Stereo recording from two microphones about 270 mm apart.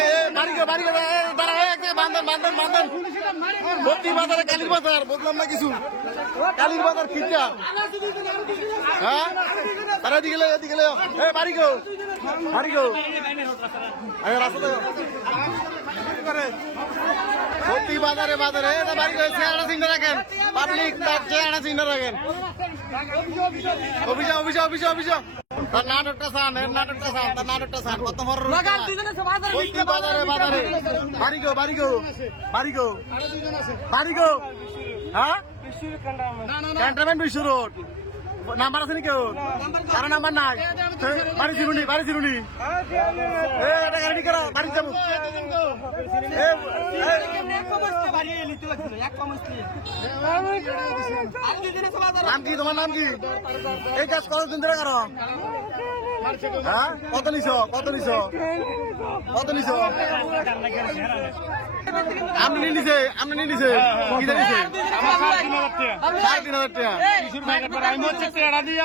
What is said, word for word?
বাজারে কালীর বাজার বুঝলাম না কিছু কালীর বাজার খিচা হ্যাঁ তারা এদিকে এদিকে বাড়ি গো বাড়ি গো প্রতি বাজারে বাজারে বাড়ি গো চেহারা চিহ্ন রাখেন পাবলিক তার চেহারা চিহ্ন রাখেন অভিযোগ অভিযোগ অভিযোগ অভিযোগ তার নাটকটা চান এর নাটকটা চান তার নাটকটা চান কত বড় বাজারে বাজারে বাড়ি গো বাড়ি গো বাড়ি গো বাড়ি গো হ্যাঁ ক্যান্টনমেন্ট বিশ্ব রোড নাম্বার আছে নি কেউ কারো নাম্বার নাই বাড়ি চিরুনি বাড়ি চিরুনি এটা গাড়ি করা বাড়ি যাবো নাম কি তোমার নাম কি এই কাজ কতদিন ধরে করো হ্যাঁ কত নিছ কত নিছ কত নিছ আপনি নিছে আপনি নিছে কি নিছে সাড়ে তিন হাজার টাকা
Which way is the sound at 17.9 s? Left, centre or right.
Centre.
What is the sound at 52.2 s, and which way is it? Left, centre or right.
Speech, centre.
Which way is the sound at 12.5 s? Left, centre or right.
Centre.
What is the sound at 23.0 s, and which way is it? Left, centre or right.
Vehicle, centre.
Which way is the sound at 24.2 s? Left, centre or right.
Centre.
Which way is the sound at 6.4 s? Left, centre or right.
Centre.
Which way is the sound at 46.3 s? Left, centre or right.
Centre.